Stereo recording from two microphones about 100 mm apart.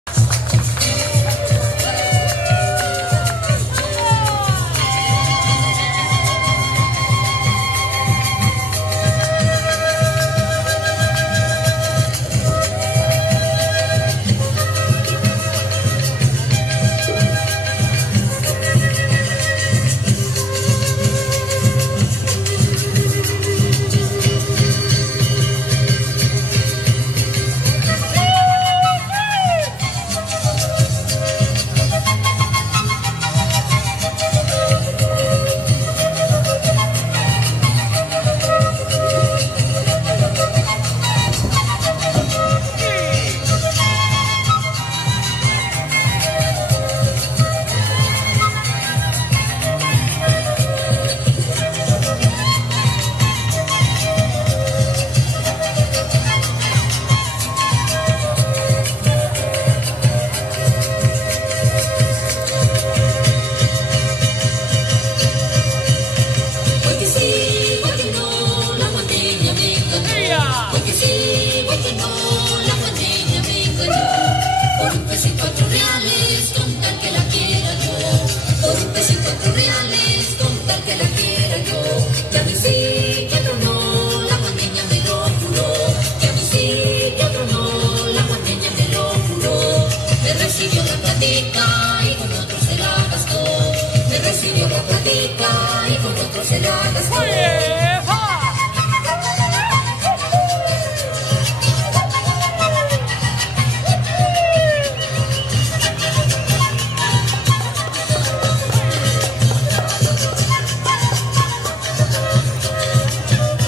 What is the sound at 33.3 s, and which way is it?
Music, centre (ahead or behind).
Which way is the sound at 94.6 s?
15° right (ahead or behind).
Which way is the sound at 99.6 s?
15° right (ahead or behind).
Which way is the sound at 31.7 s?
10° left (ahead or behind).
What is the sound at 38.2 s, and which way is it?
Music, 15° right (ahead or behind).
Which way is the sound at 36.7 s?
20° left (ahead or behind).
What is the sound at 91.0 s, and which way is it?
Music, 10° left (ahead or behind).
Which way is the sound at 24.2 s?
15° left (ahead or behind).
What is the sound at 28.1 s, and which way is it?
Music, 15° right (ahead or behind).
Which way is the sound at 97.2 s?
10° right (ahead or behind).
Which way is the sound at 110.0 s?
35° left (ahead or behind).